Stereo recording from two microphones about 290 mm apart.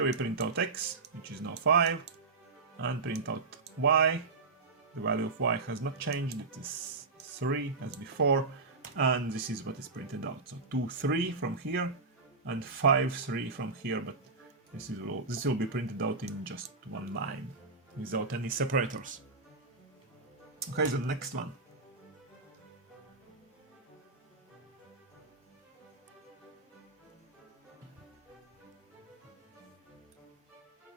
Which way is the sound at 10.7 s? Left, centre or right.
Right.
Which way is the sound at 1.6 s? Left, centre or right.
Right.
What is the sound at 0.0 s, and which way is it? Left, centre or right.
Speech, right.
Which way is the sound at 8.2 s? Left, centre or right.
Right.